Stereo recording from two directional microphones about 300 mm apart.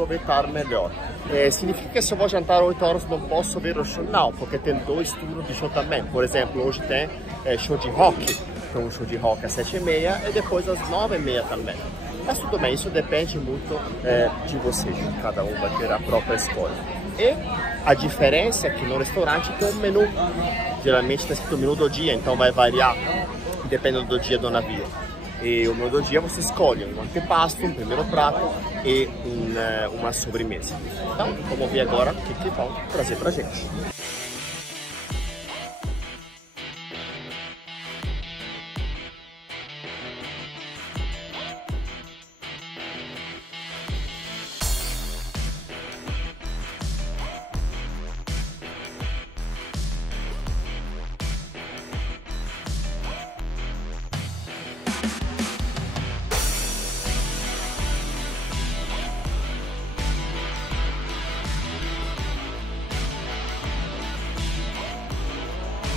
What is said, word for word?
aproveitar melhor. É, significa que se eu vou jantar oito horas não posso ver o show? Não, porque tem dois turnos de show também. Por exemplo, hoje tem é, show de rock, então um show de rock às sete e meia e depois às nove e meia também. Mas tudo bem, isso depende muito é, de vocês, cada um vai ter a própria escolha. E a diferença é que no restaurante tem um menu, geralmente está escrito o menu do dia, então vai variar dependendo do dia do navio. E o menu do dia você escolhe um antepasto, um primeiro prato e uma, uma sobremesa. Então vamos ver agora o que, que vão trazer pra gente.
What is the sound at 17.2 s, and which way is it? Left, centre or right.
Speech, centre.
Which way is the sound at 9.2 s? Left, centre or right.
Centre.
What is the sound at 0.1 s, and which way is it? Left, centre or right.
Speech, centre.